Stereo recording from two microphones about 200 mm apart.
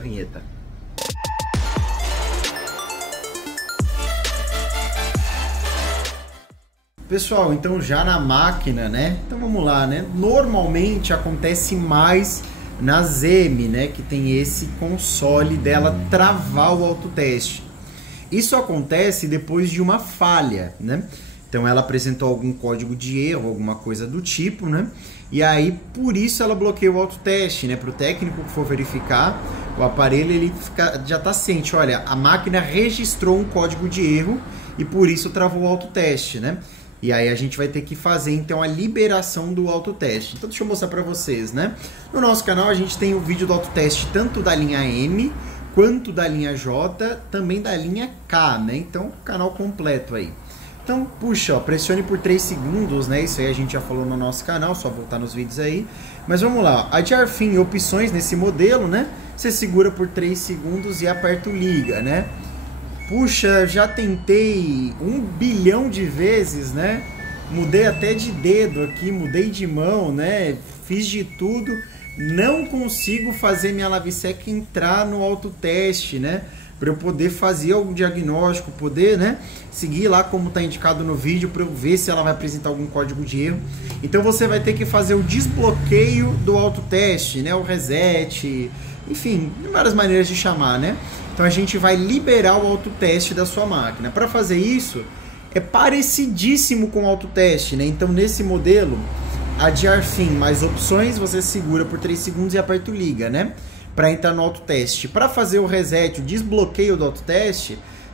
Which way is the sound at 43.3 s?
55° right (ahead or behind).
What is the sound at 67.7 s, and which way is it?
Speech, 55° right (ahead or behind).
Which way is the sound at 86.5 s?
55° right (ahead or behind).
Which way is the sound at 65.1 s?
55° right (ahead or behind).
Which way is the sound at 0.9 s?
Centre (ahead or behind).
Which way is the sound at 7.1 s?
55° right (ahead or behind).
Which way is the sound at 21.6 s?
55° right (ahead or behind).